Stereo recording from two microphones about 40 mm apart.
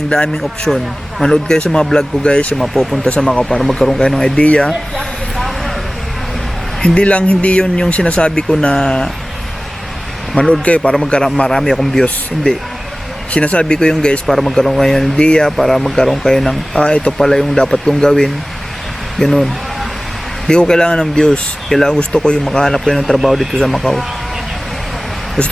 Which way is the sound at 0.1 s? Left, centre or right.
Centre.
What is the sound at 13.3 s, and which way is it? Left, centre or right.
Speech, left.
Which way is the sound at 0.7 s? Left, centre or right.
Centre.